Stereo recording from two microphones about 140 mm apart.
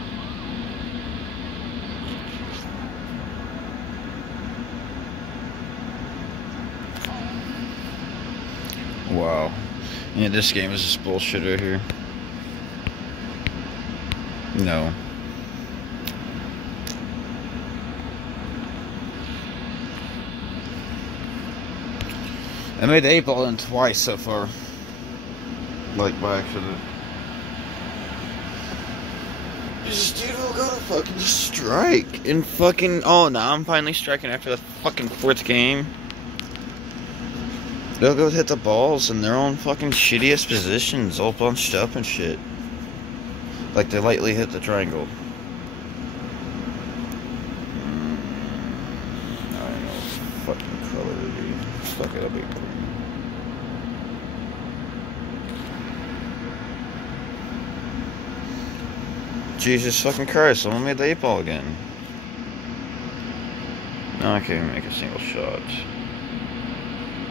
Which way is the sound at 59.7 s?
Centre (ahead or behind).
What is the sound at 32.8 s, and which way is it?
Speech, 25° right (ahead or behind).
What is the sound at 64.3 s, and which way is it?
Speech, 15° right (ahead or behind).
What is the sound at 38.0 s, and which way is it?
Speech, centre (ahead or behind).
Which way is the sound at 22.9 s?
20° left (ahead or behind).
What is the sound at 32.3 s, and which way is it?
Speech, 10° right (ahead or behind).